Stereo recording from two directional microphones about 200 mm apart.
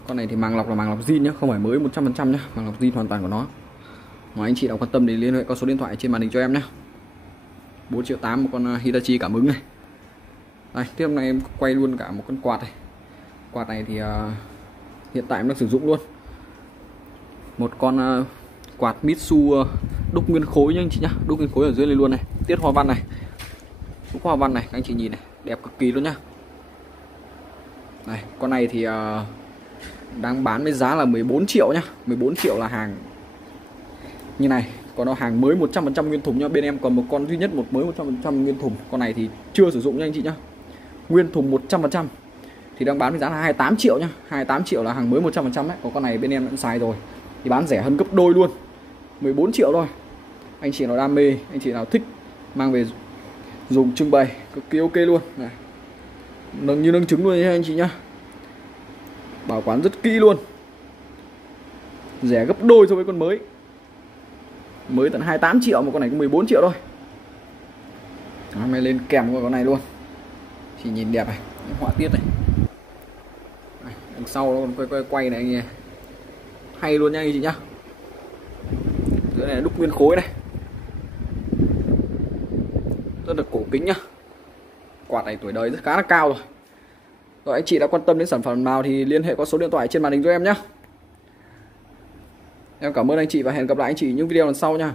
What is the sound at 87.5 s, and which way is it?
Speech, centre (ahead or behind).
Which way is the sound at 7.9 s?
Centre (ahead or behind).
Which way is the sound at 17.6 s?
10° right (ahead or behind).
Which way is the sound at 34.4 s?
Centre (ahead or behind).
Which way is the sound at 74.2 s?
5° right (ahead or behind).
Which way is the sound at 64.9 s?
5° right (ahead or behind).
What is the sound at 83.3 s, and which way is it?
Speech, centre (ahead or behind).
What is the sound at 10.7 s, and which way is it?
Speech, 5° right (ahead or behind).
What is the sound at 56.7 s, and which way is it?
Speech, centre (ahead or behind).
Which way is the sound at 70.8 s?
Centre (ahead or behind).